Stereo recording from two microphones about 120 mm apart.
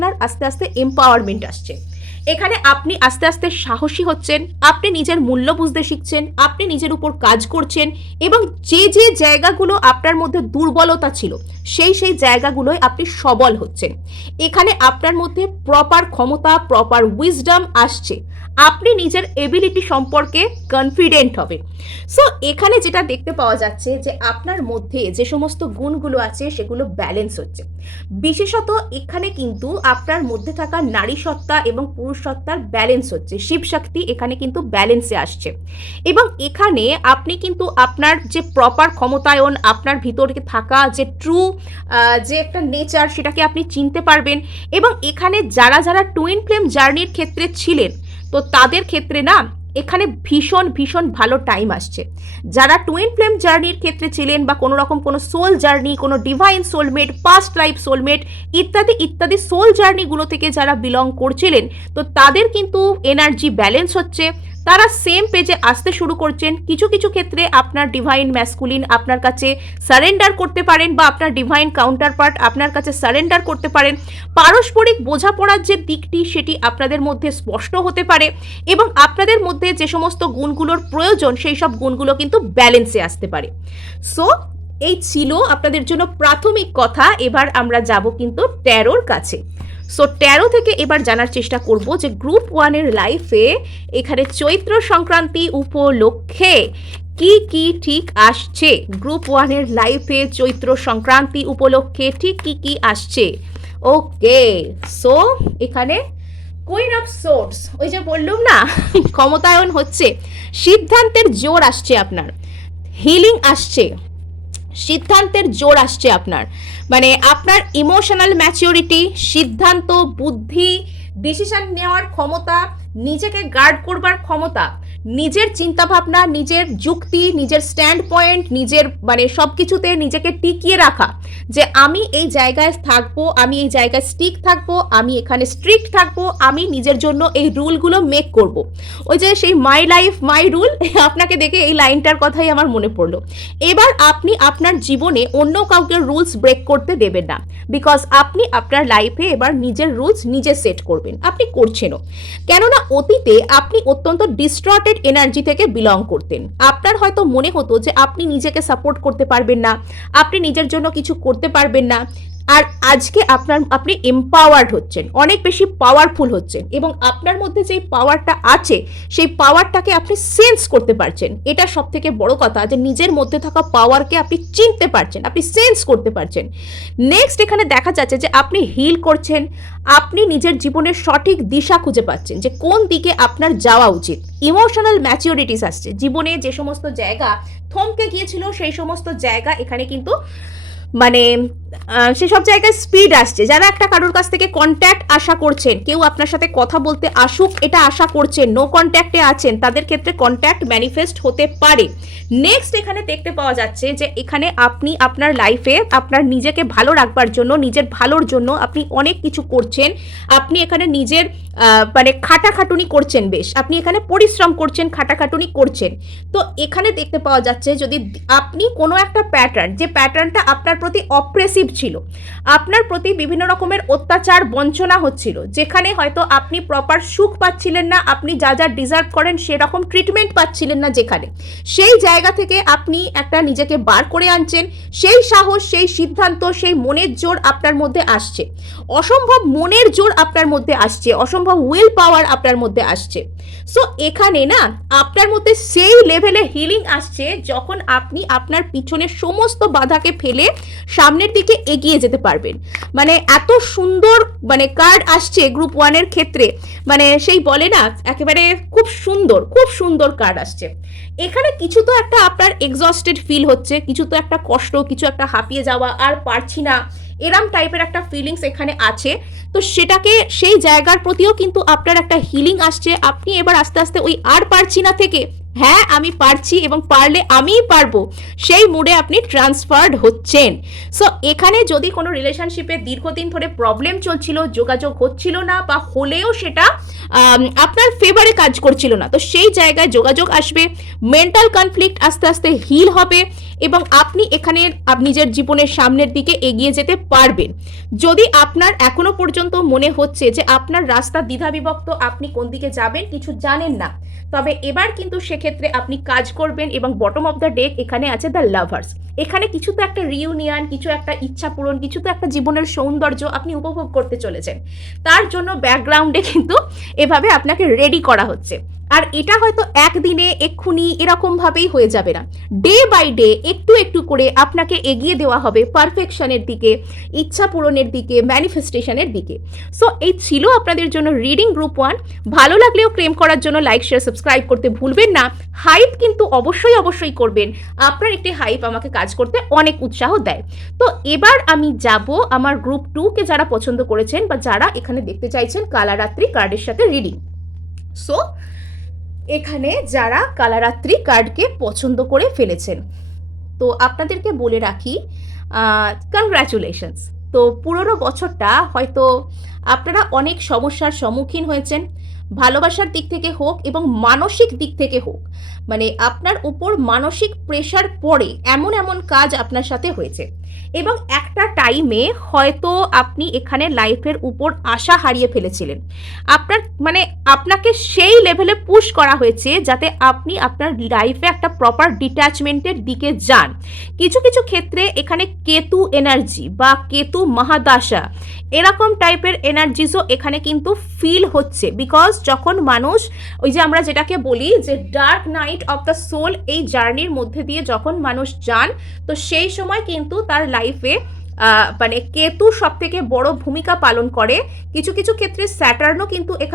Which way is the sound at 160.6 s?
25° left (ahead or behind).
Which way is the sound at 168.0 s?
25° left (ahead or behind).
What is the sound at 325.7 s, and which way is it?
A woman's voice, 45° left (ahead or behind).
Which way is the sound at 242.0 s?
40° left (ahead or behind).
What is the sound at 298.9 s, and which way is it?
Speech, 75° left (ahead or behind).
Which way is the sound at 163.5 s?
10° left (ahead or behind).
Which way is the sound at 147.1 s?
10° left (ahead or behind).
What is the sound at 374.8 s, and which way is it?
A woman's voice, 15° left (ahead or behind).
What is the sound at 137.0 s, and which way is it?
A woman's voice, 60° left (ahead or behind).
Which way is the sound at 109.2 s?
40° left (ahead or behind).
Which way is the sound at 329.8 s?
15° left (ahead or behind).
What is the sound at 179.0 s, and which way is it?
A woman's voice, 25° left (ahead or behind).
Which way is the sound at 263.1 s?
50° left (ahead or behind).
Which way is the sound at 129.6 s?
25° left (ahead or behind).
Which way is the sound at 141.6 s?
20° left (ahead or behind).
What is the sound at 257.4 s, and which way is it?
A woman's voice, 45° left (ahead or behind).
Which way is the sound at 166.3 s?
40° left (ahead or behind).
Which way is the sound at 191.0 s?
15° left (ahead or behind).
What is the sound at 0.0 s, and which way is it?
A woman's voice, 20° left (ahead or behind).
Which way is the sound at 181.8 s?
40° left (ahead or behind).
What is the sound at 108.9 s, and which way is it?
A woman's voice, 55° left (ahead or behind).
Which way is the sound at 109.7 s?
50° left (ahead or behind).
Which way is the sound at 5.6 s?
20° left (ahead or behind).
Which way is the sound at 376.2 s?
5° right (ahead or behind).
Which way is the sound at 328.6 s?
40° left (ahead or behind).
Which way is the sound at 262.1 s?
45° left (ahead or behind).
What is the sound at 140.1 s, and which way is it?
A woman's voice, 35° left (ahead or behind).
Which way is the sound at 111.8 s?
55° left (ahead or behind).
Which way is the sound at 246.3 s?
10° left (ahead or behind).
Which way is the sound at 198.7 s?
25° left (ahead or behind).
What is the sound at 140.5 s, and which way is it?
Speech, 50° left (ahead or behind).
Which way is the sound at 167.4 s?
55° left (ahead or behind).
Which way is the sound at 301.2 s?
Centre (ahead or behind).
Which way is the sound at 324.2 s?
25° left (ahead or behind).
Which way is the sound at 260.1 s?
35° left (ahead or behind).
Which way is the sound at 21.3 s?
35° left (ahead or behind).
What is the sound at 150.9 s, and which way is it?
Speech, 45° left (ahead or behind).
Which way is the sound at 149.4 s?
30° left (ahead or behind).